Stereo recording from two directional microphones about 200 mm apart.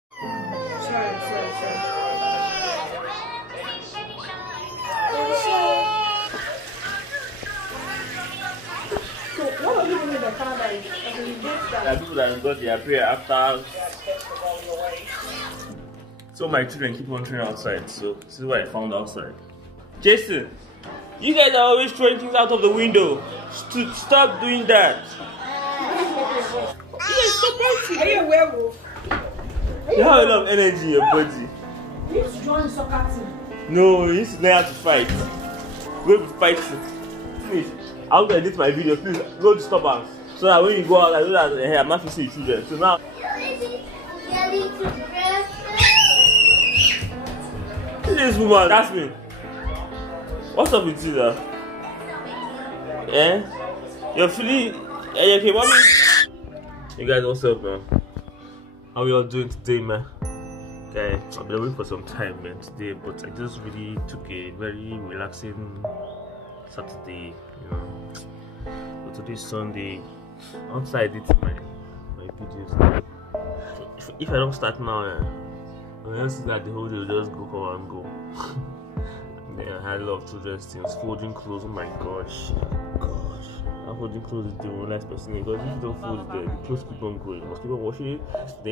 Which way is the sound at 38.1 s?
20° right (ahead or behind).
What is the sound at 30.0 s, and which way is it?
Speech, 25° right (ahead or behind).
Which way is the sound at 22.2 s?
35° right (ahead or behind).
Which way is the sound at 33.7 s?
35° right (ahead or behind).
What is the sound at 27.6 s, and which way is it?
Speech, 50° right (ahead or behind).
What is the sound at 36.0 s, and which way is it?
Speech, 35° right (ahead or behind).